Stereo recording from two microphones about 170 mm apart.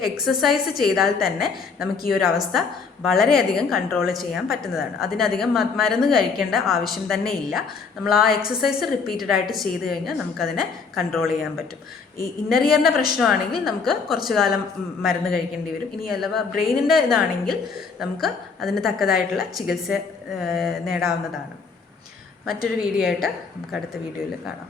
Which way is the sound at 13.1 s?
5° right (ahead or behind).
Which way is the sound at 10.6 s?
Centre (ahead or behind).